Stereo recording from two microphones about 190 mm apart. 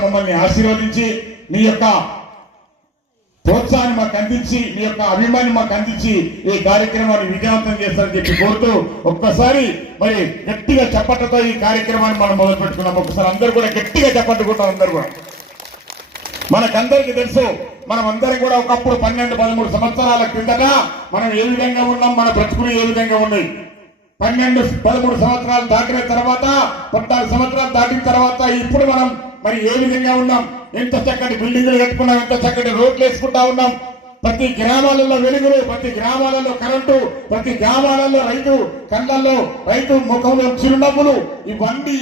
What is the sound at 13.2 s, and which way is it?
A man's voice, 45° left (ahead or behind).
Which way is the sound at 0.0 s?
35° left (ahead or behind).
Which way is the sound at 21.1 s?
55° left (ahead or behind).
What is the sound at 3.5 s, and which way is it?
A man's voice, 35° left (ahead or behind).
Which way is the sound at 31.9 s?
35° left (ahead or behind).